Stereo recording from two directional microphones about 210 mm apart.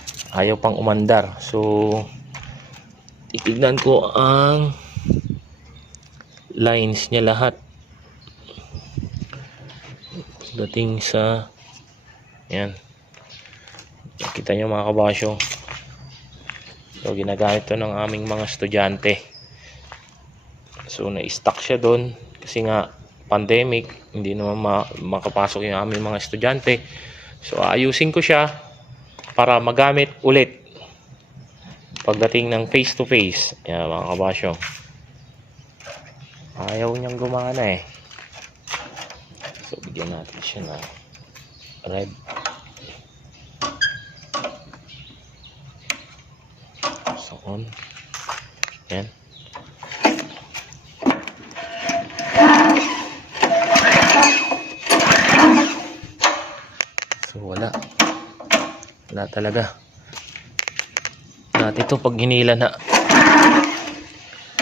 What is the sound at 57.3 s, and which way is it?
Drawer open or close, 15° right (ahead or behind).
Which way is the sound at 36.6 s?
10° right (ahead or behind).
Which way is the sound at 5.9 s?
15° right (ahead or behind).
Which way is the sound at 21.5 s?
Centre (ahead or behind).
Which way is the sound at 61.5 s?
5° left (ahead or behind).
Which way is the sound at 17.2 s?
5° left (ahead or behind).